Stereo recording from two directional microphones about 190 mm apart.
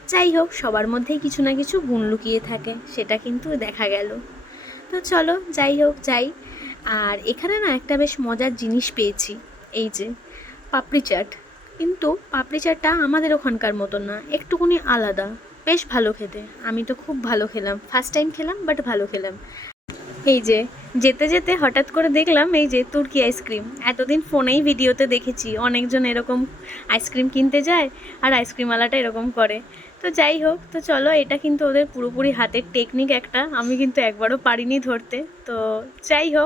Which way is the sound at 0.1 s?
15° left (ahead or behind).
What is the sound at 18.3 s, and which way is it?
A woman's voice, 10° left (ahead or behind).